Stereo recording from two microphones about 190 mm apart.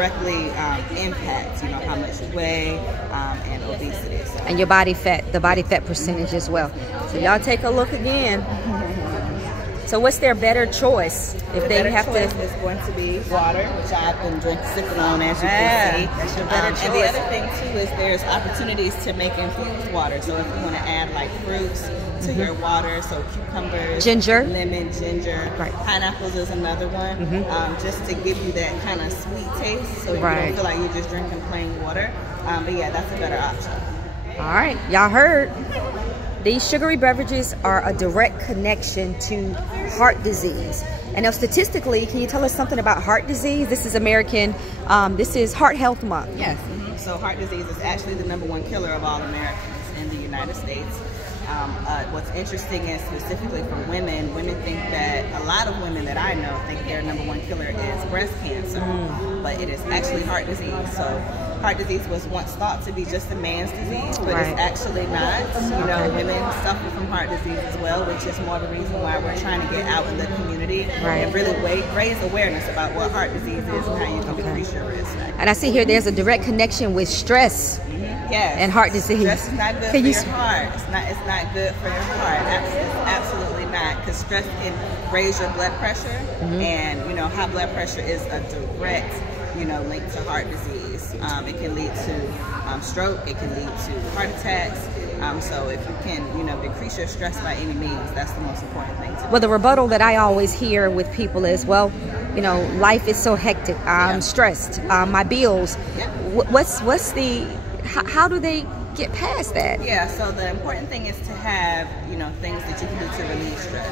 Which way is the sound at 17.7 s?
30° left (ahead or behind).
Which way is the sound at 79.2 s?
10° left (ahead or behind).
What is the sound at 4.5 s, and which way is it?
A woman's voice, 5° left (ahead or behind).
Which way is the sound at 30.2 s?
10° right (ahead or behind).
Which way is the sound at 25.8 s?
20° left (ahead or behind).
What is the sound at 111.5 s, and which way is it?
Speech, 15° left (ahead or behind).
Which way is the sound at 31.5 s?
15° left (ahead or behind).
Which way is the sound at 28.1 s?
15° left (ahead or behind).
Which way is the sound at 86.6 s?
15° left (ahead or behind).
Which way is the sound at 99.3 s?
5° right (ahead or behind).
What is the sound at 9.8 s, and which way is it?
A woman's voice, 10° left (ahead or behind).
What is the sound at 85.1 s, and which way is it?
A man's voice, 15° left (ahead or behind).